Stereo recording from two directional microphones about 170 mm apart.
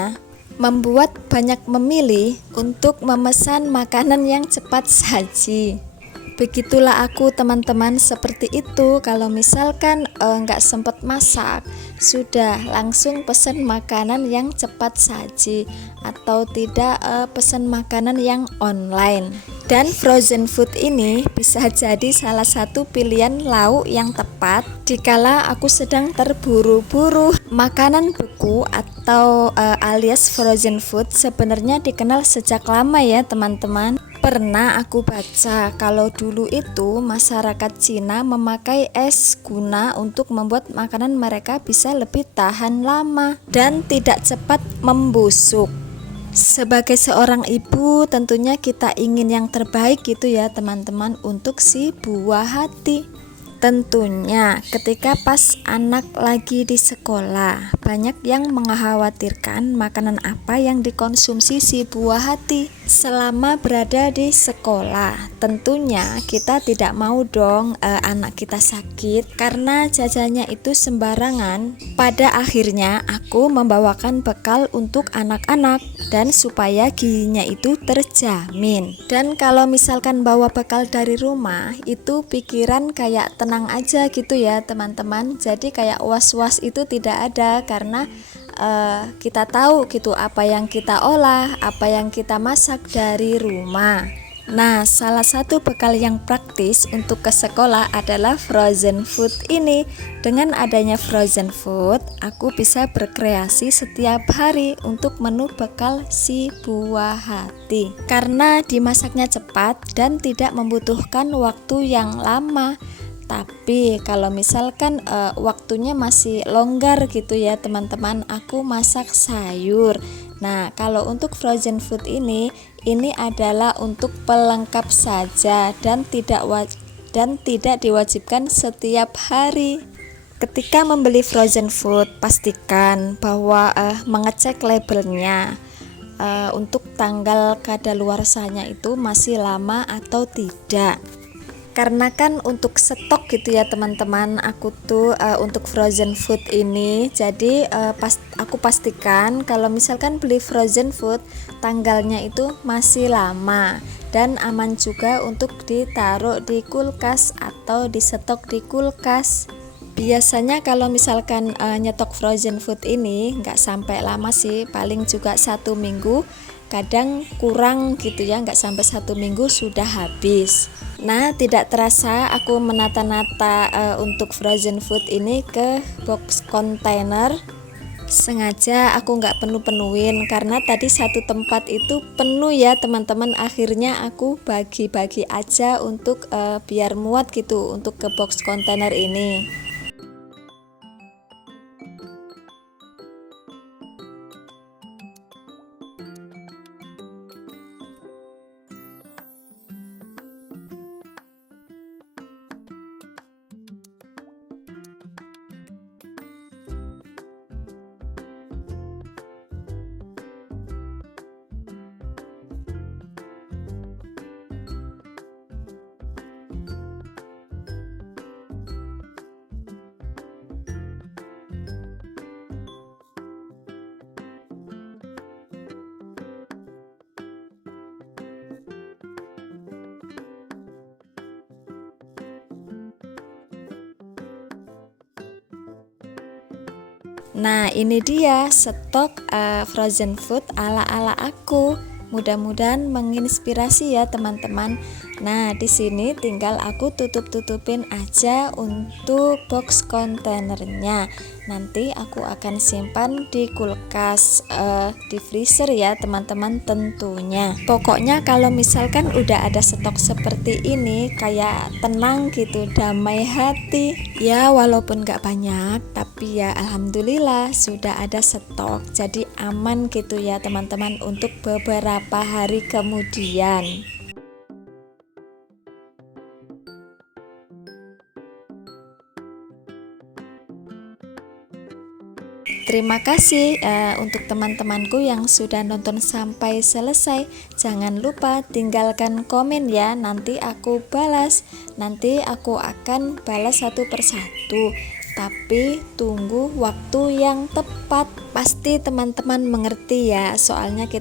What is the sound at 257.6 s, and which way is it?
A woman's voice, 50° left (ahead or behind).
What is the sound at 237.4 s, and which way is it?
A woman's voice, 50° left (ahead or behind).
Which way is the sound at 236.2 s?
Centre (ahead or behind).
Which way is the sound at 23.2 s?
45° left (ahead or behind).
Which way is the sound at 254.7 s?
35° left (ahead or behind).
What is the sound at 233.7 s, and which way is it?
Music, centre (ahead or behind).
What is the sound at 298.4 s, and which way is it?
A woman's voice, 45° left (ahead or behind).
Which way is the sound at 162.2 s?
40° left (ahead or behind).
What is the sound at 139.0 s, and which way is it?
A woman's voice, 40° left (ahead or behind).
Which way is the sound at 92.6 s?
40° left (ahead or behind).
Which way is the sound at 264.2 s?
50° left (ahead or behind).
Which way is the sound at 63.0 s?
45° left (ahead or behind).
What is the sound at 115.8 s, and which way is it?
A woman's voice, 35° left (ahead or behind).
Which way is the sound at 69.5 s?
45° left (ahead or behind).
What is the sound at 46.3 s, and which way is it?
Speech, 50° left (ahead or behind).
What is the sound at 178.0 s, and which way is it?
A woman's voice, 50° left (ahead or behind).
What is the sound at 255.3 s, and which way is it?
A woman's voice, 30° left (ahead or behind).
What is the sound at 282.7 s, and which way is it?
A woman's voice, 50° left (ahead or behind).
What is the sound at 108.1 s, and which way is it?
A woman's voice, 50° left (ahead or behind).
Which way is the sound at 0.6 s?
50° left (ahead or behind).